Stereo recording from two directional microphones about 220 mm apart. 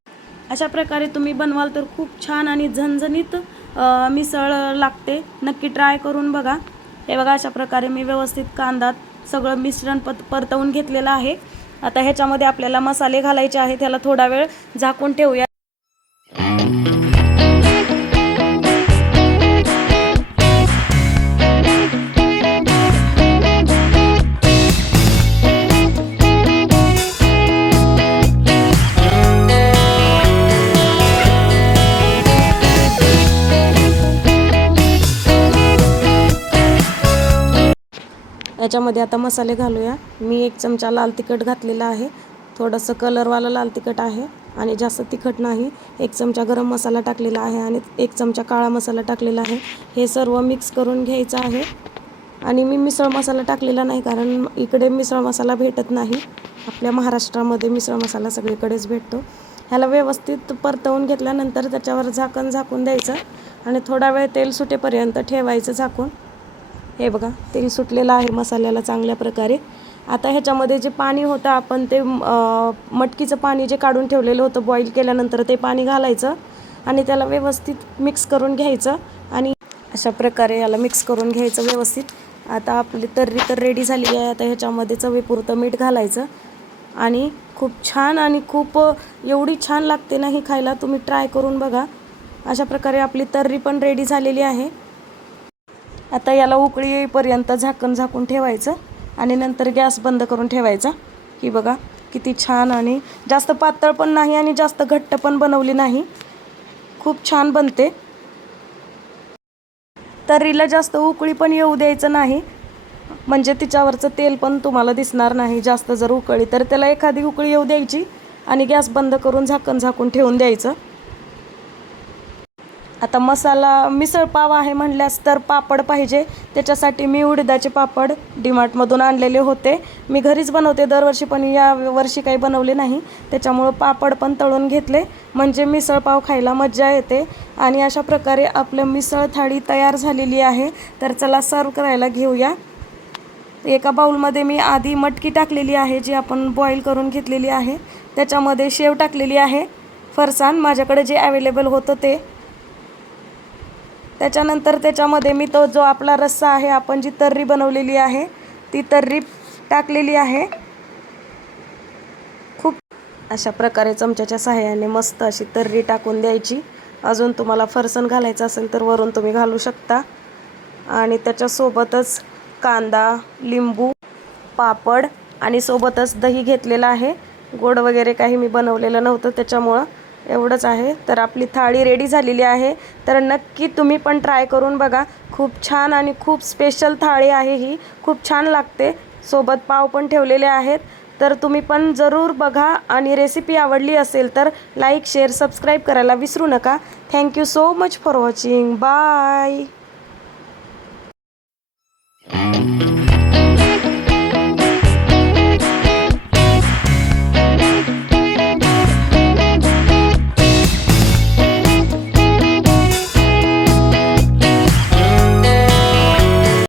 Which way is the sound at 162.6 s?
15° right (ahead or behind).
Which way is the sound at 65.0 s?
15° right (ahead or behind).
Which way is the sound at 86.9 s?
10° right (ahead or behind).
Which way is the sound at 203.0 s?
Centre (ahead or behind).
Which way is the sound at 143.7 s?
15° right (ahead or behind).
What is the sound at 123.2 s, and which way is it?
Speech, 15° right (ahead or behind).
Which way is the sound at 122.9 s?
15° right (ahead or behind).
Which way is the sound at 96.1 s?
10° right (ahead or behind).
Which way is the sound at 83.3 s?
10° left (ahead or behind).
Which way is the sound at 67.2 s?
15° right (ahead or behind).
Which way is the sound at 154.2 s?
15° right (ahead or behind).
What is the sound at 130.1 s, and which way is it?
Speech, 10° right (ahead or behind).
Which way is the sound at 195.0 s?
15° right (ahead or behind).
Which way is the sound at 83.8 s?
15° right (ahead or behind).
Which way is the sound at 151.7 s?
10° right (ahead or behind).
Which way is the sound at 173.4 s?
10° right (ahead or behind).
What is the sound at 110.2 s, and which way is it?
Speech, 10° right (ahead or behind).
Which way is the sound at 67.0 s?
5° left (ahead or behind).